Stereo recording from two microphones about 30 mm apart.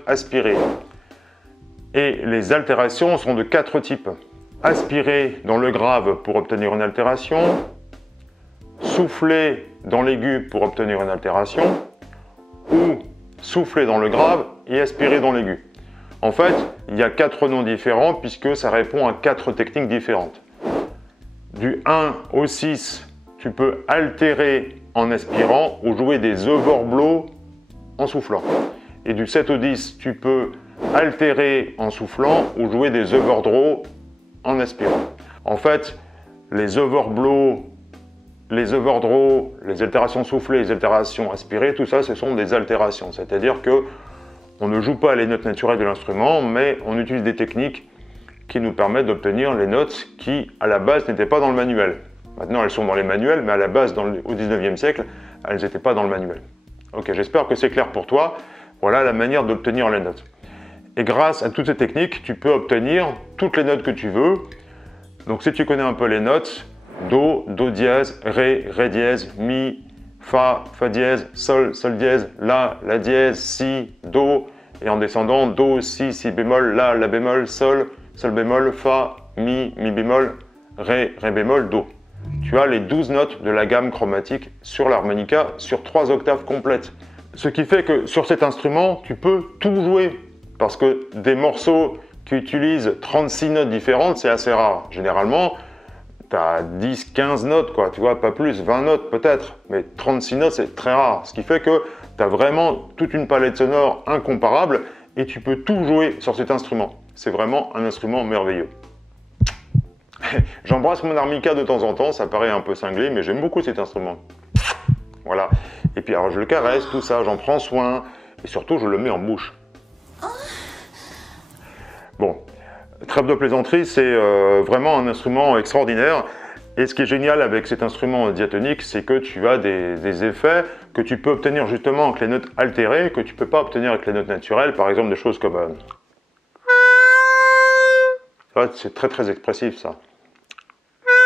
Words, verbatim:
aspiré. Et les altérations sont de quatre types. Aspirer dans le grave pour obtenir une altération, souffler dans l'aigu pour obtenir une altération, ou souffler dans le grave et aspirer dans l'aigu. En fait, il y a quatre noms différents puisque ça répond à quatre techniques différentes. Du un au six, tu peux altérer en aspirant ou jouer des overblows en soufflant. Et du sept au dix, tu peux altérer en soufflant ou jouer des overdraws en aspirant. En fait, les overblows, les overdraws, les altérations soufflées, les altérations aspirées, tout ça, ce sont des altérations. C'est-à-dire que on ne joue pas les notes naturelles de l'instrument, mais on utilise des techniques qui nous permettent d'obtenir les notes qui, à la base, n'étaient pas dans le manuel. Maintenant, elles sont dans les manuels, mais à la base, dans le, au dix-neuvième siècle, elles n'étaient pas dans le manuel. Ok, j'espère que c'est clair pour toi. Voilà la manière d'obtenir les notes. Et grâce à toutes ces techniques, tu peux obtenir toutes les notes que tu veux. Donc, si tu connais un peu les notes, Do, Do dièse, Ré, Ré dièse, Mi, Fa, Fa dièse, Sol, Sol dièse, La, La dièse, Si, Do, et en descendant, Do, Si, Si bémol, La, La bémol, Sol, Sol bémol, Fa, Mi, Mi bémol, Ré, Ré bémol, Do. Tu as les douze notes de la gamme chromatique sur l'harmonica sur trois octaves complètes. Ce qui fait que sur cet instrument, tu peux tout jouer. Parce que des morceaux qui utilisent trente-six notes différentes, c'est assez rare. Généralement, tu as dix, quinze notes, quoi, tu vois, pas plus, vingt notes peut-être. Mais trente-six notes, c'est très rare. Ce qui fait que tu as vraiment toute une palette sonore incomparable et tu peux tout jouer sur cet instrument. C'est vraiment un instrument merveilleux. J'embrasse mon harmonica de temps en temps, ça paraît un peu cinglé, mais j'aime beaucoup cet instrument. Voilà. Et puis alors je le caresse, tout ça, j'en prends soin, et surtout je le mets en bouche. Bon, trêve de plaisanterie, c'est euh, vraiment un instrument extraordinaire. Et ce qui est génial avec cet instrument diatonique, c'est que tu as des, des effets que tu peux obtenir justement avec les notes altérées, que tu ne peux pas obtenir avec les notes naturelles, par exemple des choses comme... Euh... C'est très très expressif ça.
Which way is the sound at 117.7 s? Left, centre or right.
Centre.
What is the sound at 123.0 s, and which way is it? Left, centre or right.
Speech, centre.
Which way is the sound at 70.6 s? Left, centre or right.
Centre.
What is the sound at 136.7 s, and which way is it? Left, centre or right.
Wind instrument, centre.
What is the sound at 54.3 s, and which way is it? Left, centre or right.
A man's voice, centre.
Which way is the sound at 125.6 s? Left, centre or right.
Centre.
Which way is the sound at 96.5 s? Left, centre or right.
Centre.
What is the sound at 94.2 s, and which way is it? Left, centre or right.
Speech, centre.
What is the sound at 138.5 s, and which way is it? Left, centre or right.
Speech, centre.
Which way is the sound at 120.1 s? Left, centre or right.
Centre.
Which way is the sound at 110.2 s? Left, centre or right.
Centre.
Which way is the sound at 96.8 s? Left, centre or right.
Centre.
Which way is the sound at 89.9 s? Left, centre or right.
Centre.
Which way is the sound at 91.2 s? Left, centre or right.
Centre.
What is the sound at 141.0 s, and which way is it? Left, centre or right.
Music, centre.